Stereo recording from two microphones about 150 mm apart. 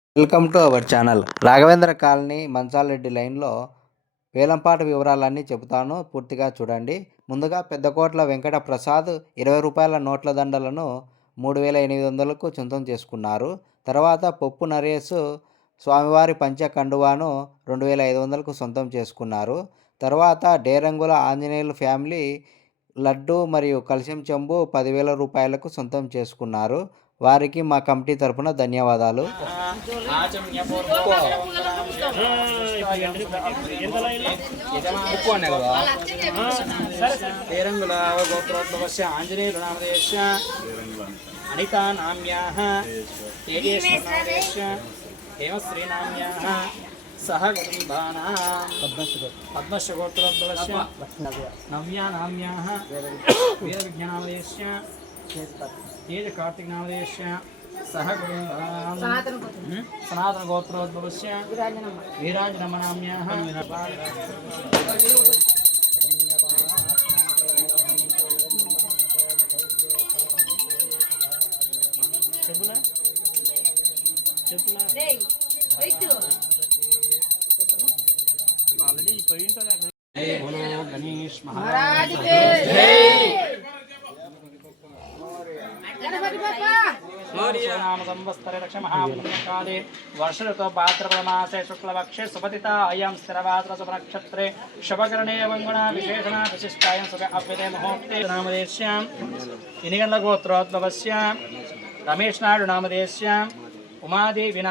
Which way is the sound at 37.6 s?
20° right (ahead or behind).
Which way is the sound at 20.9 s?
25° left (ahead or behind).